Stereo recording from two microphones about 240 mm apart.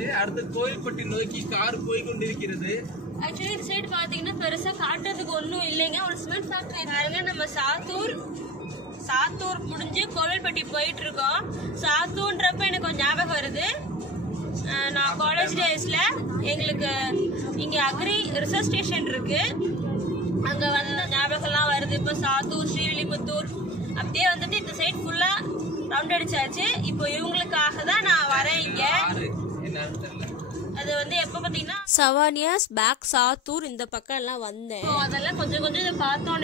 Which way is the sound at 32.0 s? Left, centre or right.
Left.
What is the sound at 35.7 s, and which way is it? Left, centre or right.
Speech, centre.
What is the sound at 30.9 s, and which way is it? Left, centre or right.
Speech, centre.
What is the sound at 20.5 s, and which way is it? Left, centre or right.
Speech, centre.